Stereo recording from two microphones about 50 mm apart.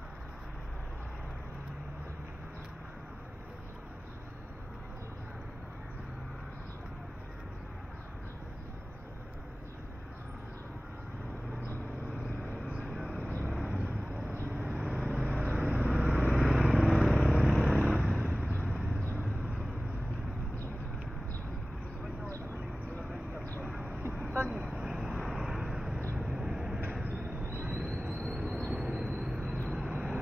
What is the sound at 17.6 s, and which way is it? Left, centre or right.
Vehicle, left.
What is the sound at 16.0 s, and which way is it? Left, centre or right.
Vehicle, centre.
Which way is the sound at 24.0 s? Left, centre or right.
Right.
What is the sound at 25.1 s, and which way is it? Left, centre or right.
Vehicle, centre.